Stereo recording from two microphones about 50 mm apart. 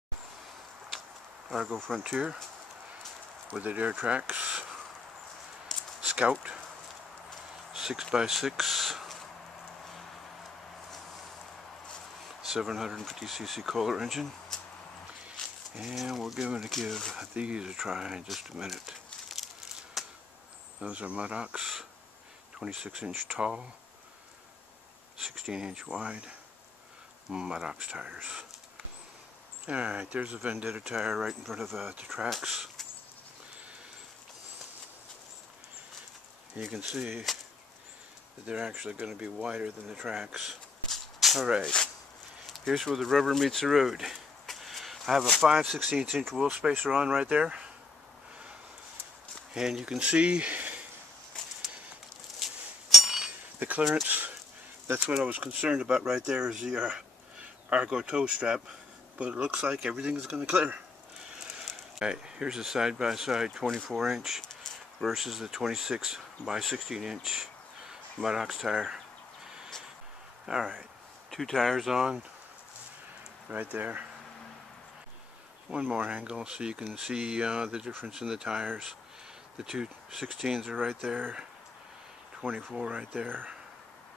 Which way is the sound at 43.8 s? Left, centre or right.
Centre.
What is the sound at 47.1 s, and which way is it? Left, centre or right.
Speech, right.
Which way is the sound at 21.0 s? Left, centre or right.
Right.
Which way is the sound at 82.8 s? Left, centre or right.
Right.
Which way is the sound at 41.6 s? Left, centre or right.
Centre.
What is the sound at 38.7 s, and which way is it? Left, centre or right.
Speech, centre.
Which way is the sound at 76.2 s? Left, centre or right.
Centre.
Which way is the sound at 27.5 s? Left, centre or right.
Centre.